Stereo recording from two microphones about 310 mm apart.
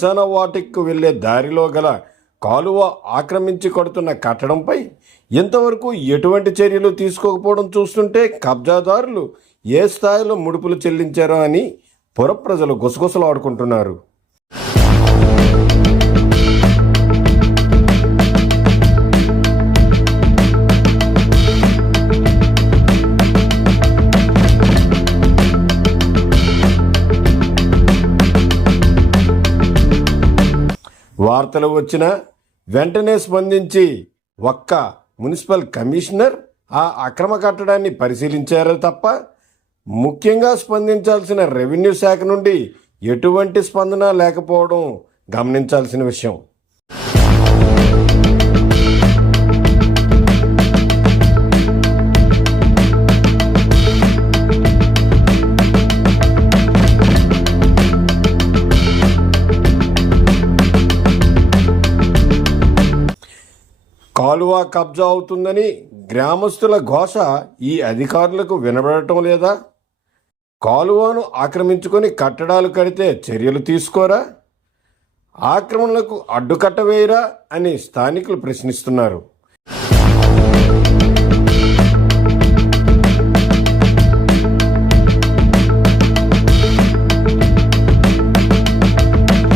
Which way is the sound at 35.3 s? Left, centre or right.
Centre.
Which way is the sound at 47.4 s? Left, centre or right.
Centre.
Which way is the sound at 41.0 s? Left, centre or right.
Centre.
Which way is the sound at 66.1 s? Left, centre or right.
Centre.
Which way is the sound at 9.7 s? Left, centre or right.
Centre.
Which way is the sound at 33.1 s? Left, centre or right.
Centre.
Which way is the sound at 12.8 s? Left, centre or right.
Centre.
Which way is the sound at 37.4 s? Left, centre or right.
Centre.